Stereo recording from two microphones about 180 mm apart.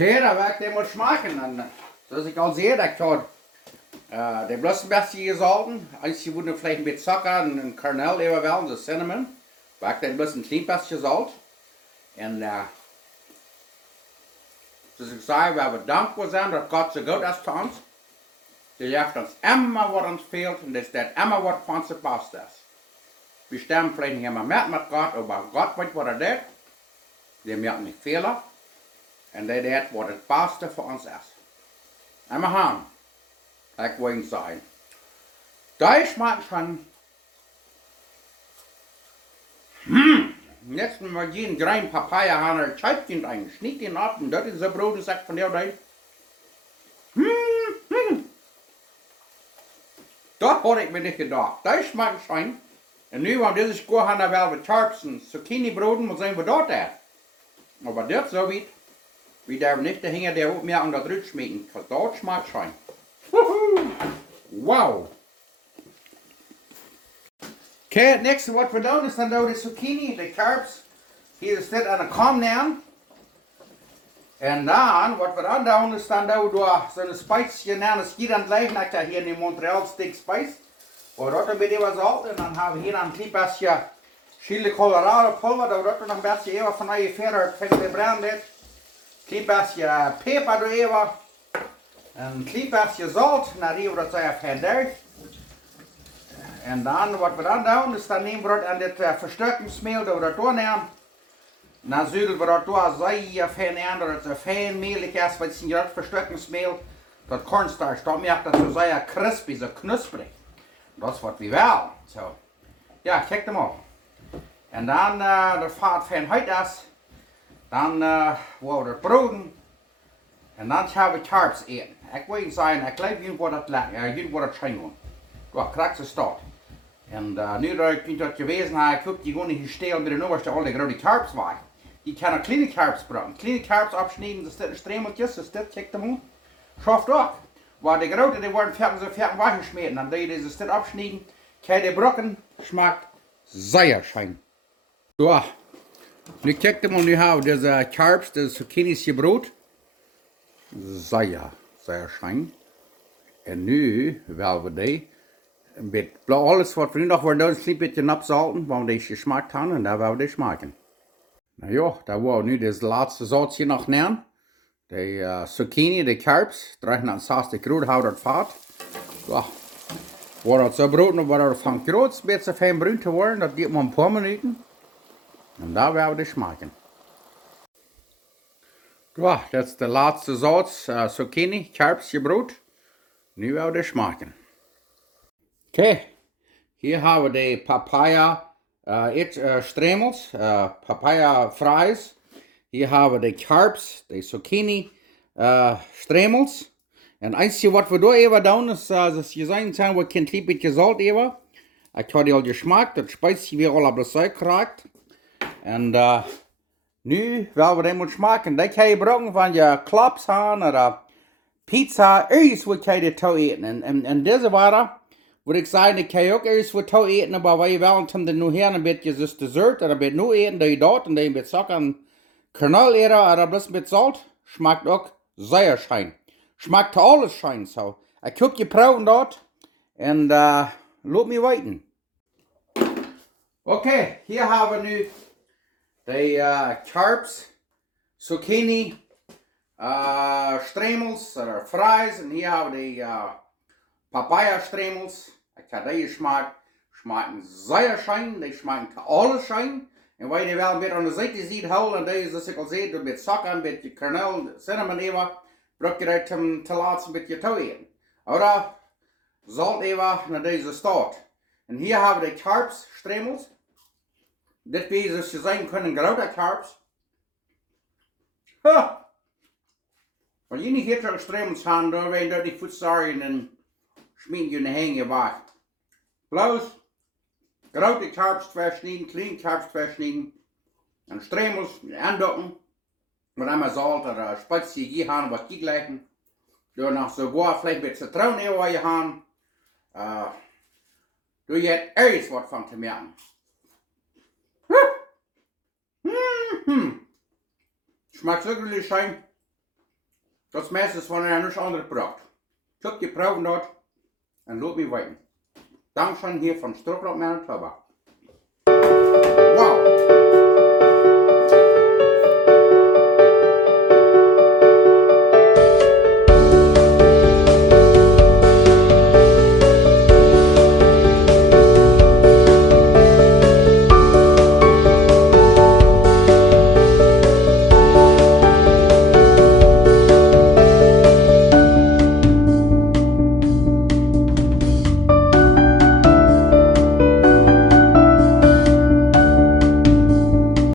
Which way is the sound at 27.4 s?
Centre (ahead or behind).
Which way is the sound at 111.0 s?
Centre (ahead or behind).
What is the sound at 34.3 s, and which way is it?
Speech, centre (ahead or behind).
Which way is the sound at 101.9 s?
Centre (ahead or behind).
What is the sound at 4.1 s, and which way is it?
Speech, centre (ahead or behind).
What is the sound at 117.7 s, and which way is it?
Speech, centre (ahead or behind).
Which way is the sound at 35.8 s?
Centre (ahead or behind).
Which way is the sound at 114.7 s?
Centre (ahead or behind).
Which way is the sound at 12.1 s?
Centre (ahead or behind).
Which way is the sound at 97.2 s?
5° left (ahead or behind).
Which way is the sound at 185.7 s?
25° right (ahead or behind).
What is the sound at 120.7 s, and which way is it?
Speech, centre (ahead or behind).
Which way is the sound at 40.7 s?
5° right (ahead or behind).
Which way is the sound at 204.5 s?
55° right (ahead or behind).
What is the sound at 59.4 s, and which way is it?
Speech, 5° right (ahead or behind).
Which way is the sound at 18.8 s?
5° right (ahead or behind).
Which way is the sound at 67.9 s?
50° left (ahead or behind).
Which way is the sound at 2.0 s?
10° right (ahead or behind).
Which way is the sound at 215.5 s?
40° right (ahead or behind).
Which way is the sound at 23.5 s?
5° right (ahead or behind).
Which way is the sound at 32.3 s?
Centre (ahead or behind).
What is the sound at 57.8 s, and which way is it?
Speech, centre (ahead or behind).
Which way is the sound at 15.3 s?
Centre (ahead or behind).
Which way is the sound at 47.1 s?
Centre (ahead or behind).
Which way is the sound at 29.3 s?
Centre (ahead or behind).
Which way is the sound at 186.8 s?
60° right (ahead or behind).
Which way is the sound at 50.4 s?
Centre (ahead or behind).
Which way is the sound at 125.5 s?
5° left (ahead or behind).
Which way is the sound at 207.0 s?
20° right (ahead or behind).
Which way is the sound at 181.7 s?
5° right (ahead or behind).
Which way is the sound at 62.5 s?
5° right (ahead or behind).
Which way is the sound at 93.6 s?
5° left (ahead or behind).